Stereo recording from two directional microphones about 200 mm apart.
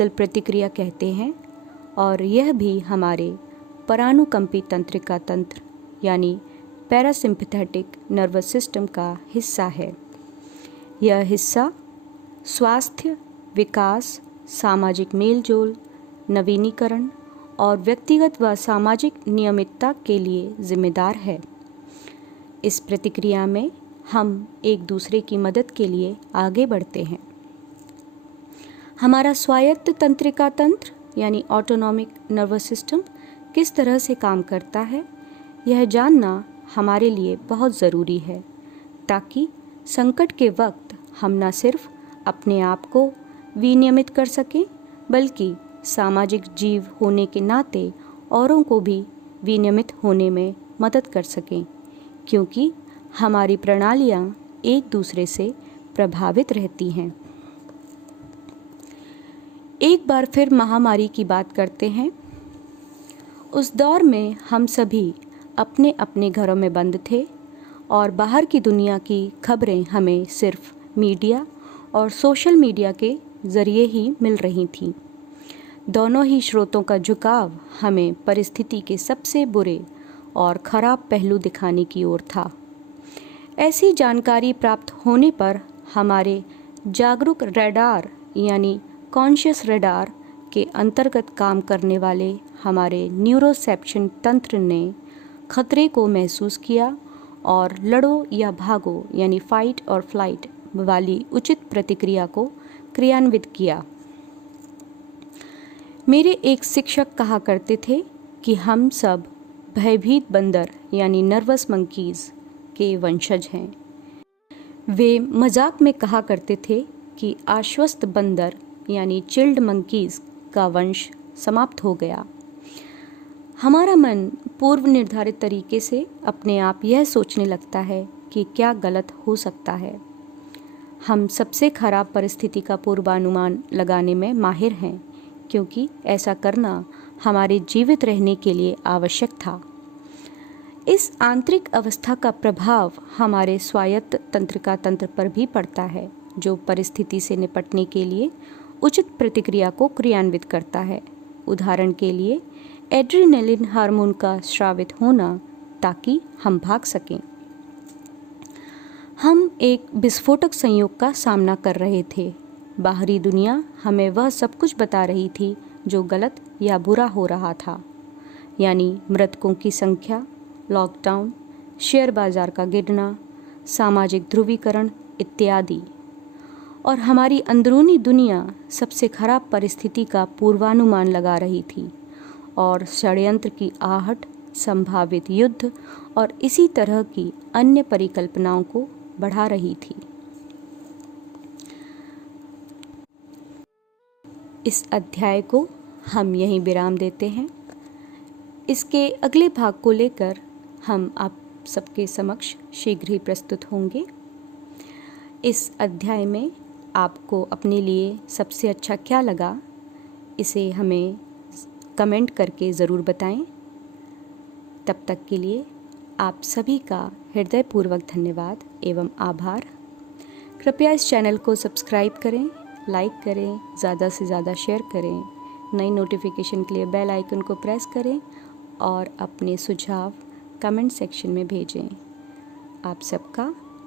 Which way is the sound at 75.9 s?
55° right (ahead or behind).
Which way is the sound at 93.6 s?
55° right (ahead or behind).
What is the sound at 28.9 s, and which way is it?
A woman's voice, 50° right (ahead or behind).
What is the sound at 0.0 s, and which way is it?
A woman's voice, 50° right (ahead or behind).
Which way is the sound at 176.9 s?
55° right (ahead or behind).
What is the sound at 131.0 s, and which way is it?
A woman's voice, 50° right (ahead or behind).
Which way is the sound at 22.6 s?
50° right (ahead or behind).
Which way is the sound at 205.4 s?
50° right (ahead or behind).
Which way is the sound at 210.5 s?
55° right (ahead or behind).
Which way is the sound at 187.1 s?
55° right (ahead or behind).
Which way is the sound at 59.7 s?
50° right (ahead or behind).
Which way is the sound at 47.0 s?
55° right (ahead or behind).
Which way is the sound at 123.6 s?
50° right (ahead or behind).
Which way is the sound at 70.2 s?
55° right (ahead or behind).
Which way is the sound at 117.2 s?
45° right (ahead or behind).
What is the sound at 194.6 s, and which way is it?
A woman's voice, 55° right (ahead or behind).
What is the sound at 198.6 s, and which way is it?
A woman's voice, 45° right (ahead or behind).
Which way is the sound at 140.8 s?
55° right (ahead or behind).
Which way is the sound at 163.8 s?
55° right (ahead or behind).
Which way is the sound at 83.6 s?
55° right (ahead or behind).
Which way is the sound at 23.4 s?
50° right (ahead or behind).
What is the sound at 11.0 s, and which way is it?
A woman's voice, 50° right (ahead or behind).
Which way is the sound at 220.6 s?
55° right (ahead or behind).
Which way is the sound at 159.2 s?
50° right (ahead or behind).